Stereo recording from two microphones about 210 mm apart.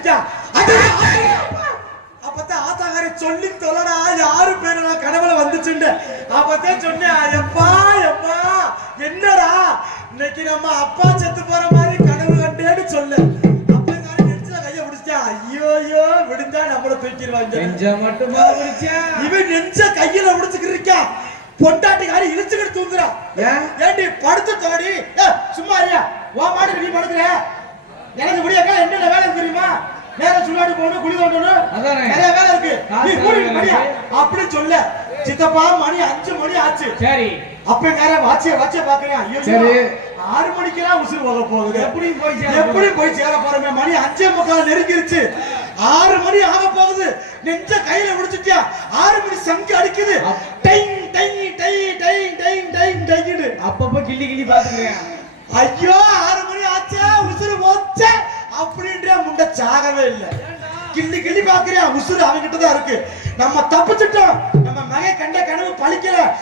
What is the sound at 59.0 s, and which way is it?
A man's voice, 55° right (ahead or behind).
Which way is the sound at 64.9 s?
55° right (ahead or behind).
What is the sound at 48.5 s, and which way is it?
A man's voice, 55° right (ahead or behind).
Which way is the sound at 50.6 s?
55° right (ahead or behind).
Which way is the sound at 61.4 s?
55° right (ahead or behind).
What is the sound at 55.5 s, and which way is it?
Music, 55° right (ahead or behind).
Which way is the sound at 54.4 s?
55° right (ahead or behind).